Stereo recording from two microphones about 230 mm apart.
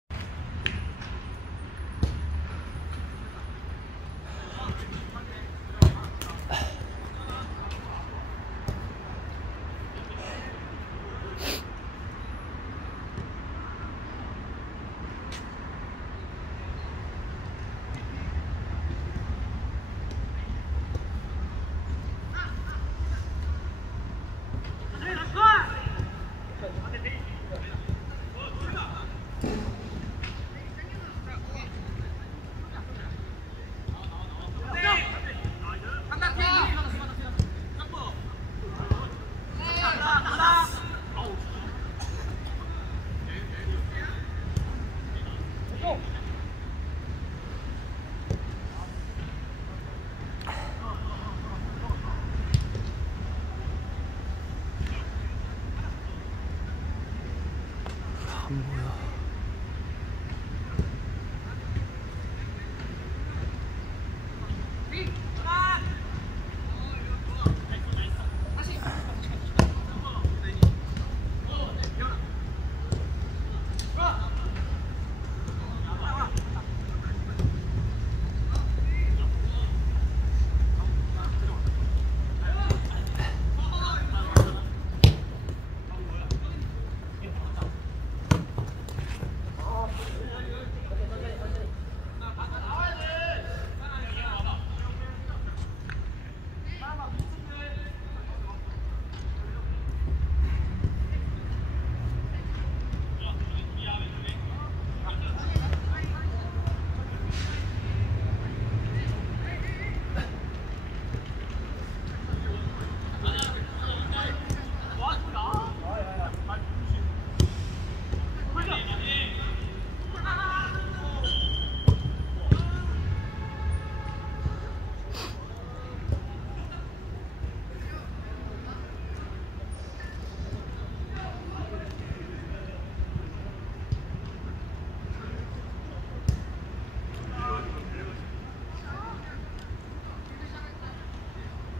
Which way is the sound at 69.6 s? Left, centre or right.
Centre.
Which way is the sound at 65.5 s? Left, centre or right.
Centre.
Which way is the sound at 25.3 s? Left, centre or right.
Centre.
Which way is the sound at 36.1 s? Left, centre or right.
Centre.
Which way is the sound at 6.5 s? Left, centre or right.
Right.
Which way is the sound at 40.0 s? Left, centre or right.
Centre.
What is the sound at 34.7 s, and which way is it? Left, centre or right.
Vehicle, centre.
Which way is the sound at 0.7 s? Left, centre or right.
Left.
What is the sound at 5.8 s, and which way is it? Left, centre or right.
Basketball bounce, right.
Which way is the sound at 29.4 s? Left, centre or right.
Left.